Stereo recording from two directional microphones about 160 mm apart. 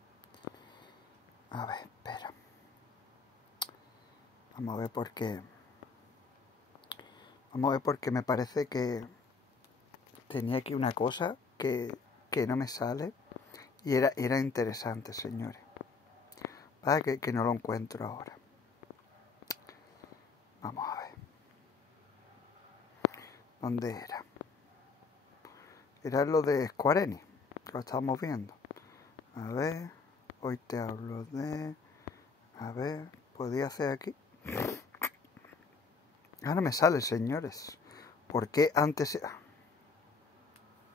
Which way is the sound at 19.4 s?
20° left (ahead or behind).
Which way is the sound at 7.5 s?
25° left (ahead or behind).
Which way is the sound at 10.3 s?
35° left (ahead or behind).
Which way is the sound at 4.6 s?
25° left (ahead or behind).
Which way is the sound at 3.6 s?
30° left (ahead or behind).